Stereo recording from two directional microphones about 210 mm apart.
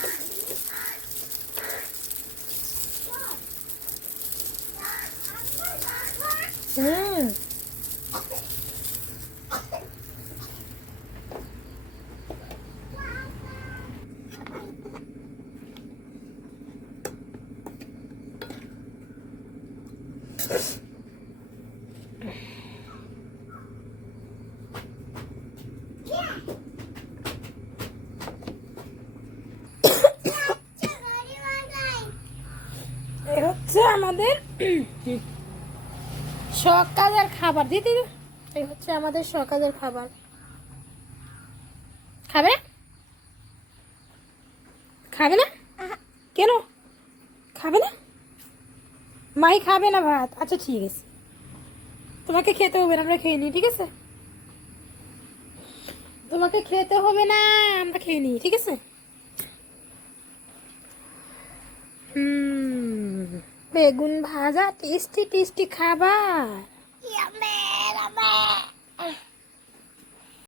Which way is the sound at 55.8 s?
30° left (ahead or behind).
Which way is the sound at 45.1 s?
5° left (ahead or behind).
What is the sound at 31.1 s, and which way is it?
Child singing, 45° right (ahead or behind).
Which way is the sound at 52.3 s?
30° left (ahead or behind).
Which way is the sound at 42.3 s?
5° right (ahead or behind).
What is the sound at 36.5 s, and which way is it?
Vehicle, 25° right (ahead or behind).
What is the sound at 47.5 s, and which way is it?
Speech, 10° right (ahead or behind).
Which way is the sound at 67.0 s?
35° right (ahead or behind).